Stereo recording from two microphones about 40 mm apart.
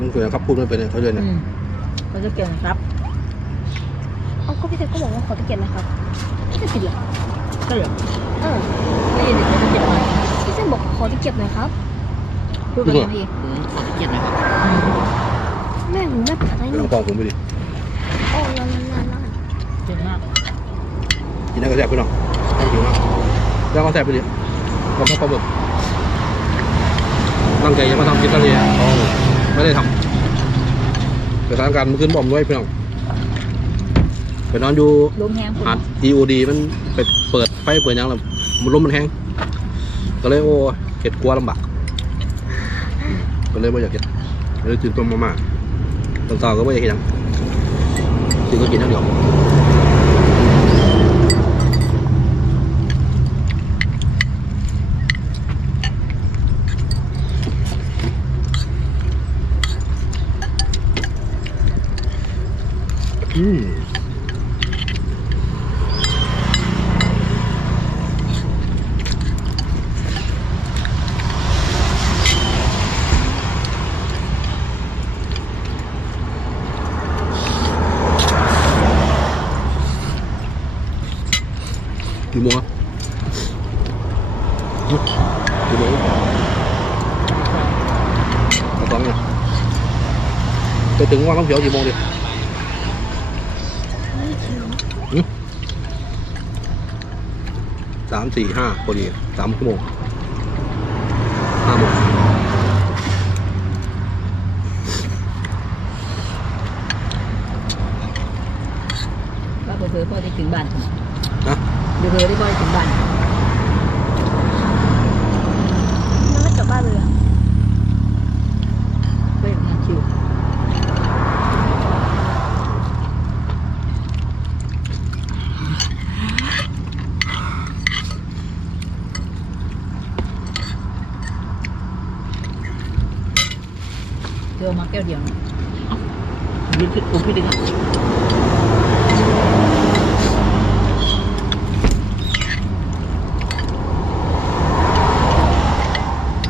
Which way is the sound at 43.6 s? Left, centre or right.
Centre.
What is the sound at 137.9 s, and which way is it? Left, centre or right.
Vehicle, left.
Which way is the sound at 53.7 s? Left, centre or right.
Left.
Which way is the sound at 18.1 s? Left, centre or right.
Left.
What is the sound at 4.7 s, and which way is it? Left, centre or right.
Speech, left.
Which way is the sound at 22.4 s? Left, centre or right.
Left.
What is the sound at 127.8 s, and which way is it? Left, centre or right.
Filing, left.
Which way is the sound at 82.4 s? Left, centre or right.
Left.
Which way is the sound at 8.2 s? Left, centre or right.
Left.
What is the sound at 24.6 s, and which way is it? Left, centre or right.
Vehicle, left.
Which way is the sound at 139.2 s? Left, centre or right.
Left.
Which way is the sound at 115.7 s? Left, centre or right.
Centre.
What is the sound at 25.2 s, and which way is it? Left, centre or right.
Speech, left.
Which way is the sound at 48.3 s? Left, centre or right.
Left.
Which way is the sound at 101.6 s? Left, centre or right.
Left.